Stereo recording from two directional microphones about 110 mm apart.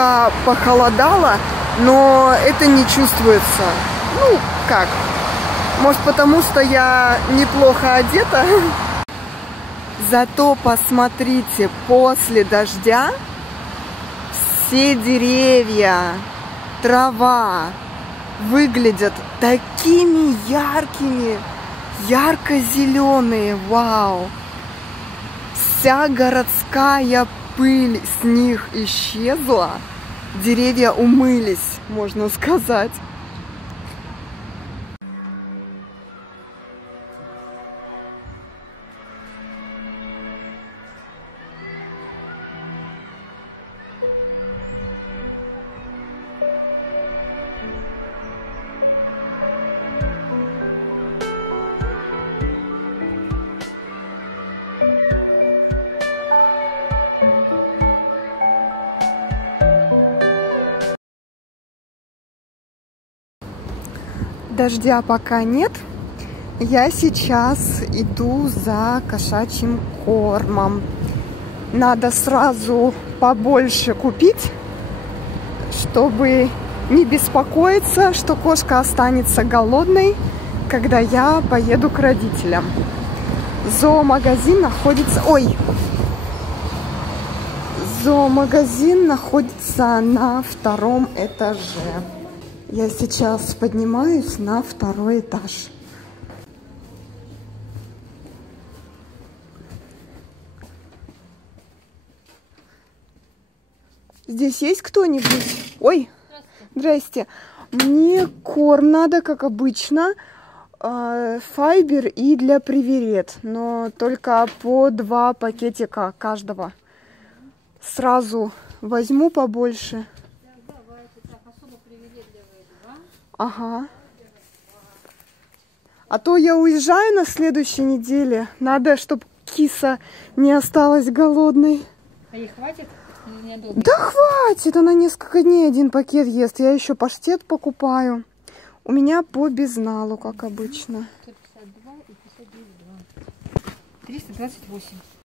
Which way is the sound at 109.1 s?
30° right (ahead or behind).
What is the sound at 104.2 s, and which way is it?
Speech, 10° right (ahead or behind).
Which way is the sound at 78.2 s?
30° left (ahead or behind).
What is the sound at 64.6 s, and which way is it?
A woman's voice, 50° left (ahead or behind).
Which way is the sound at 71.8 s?
30° left (ahead or behind).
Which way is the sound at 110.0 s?
10° right (ahead or behind).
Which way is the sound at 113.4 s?
15° right (ahead or behind).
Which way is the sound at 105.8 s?
10° left (ahead or behind).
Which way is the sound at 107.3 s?
5° right (ahead or behind).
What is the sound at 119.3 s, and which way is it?
Speech, centre (ahead or behind).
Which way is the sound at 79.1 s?
15° left (ahead or behind).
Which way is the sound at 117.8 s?
5° left (ahead or behind).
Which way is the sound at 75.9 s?
40° left (ahead or behind).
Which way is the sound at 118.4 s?
35° right (ahead or behind).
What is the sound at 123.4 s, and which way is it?
A woman's voice, 15° left (ahead or behind).